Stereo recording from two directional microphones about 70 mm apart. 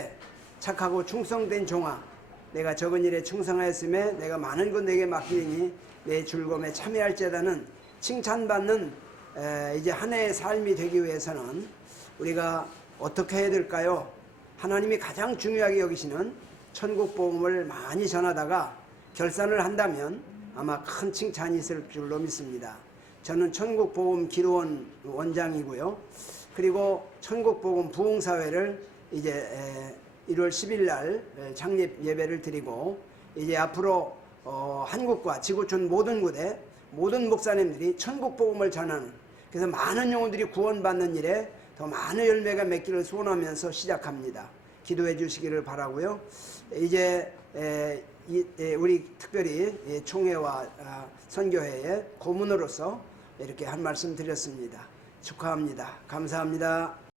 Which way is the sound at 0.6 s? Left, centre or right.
Left.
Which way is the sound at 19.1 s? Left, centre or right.
Left.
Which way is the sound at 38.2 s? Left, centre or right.
Left.